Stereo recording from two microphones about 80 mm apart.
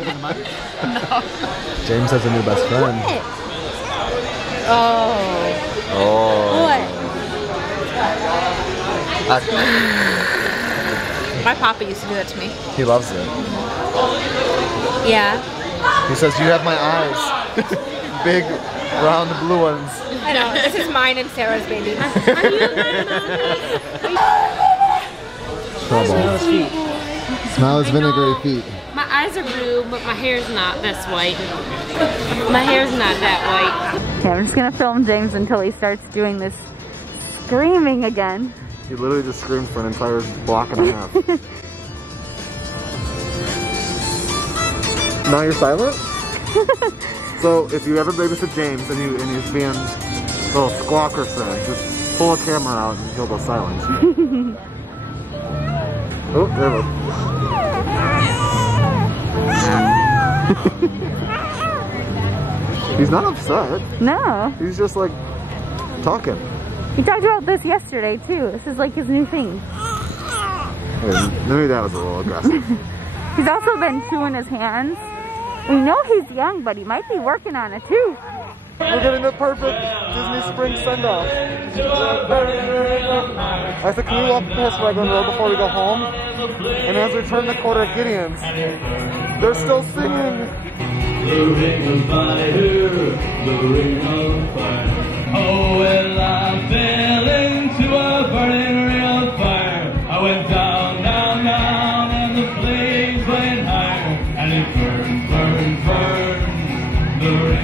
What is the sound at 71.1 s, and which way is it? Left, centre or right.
A man's voice, centre.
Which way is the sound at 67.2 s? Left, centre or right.
Right.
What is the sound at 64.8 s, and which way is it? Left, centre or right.
A man's voice, right.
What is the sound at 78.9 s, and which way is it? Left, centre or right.
A man's voice, right.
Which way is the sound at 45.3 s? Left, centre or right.
Right.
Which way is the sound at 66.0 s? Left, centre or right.
Right.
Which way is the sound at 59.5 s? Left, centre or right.
Centre.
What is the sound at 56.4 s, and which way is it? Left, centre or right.
Speech, right.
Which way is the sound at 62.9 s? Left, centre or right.
Right.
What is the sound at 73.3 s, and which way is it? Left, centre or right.
A man's voice, right.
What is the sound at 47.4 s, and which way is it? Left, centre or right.
Speech, right.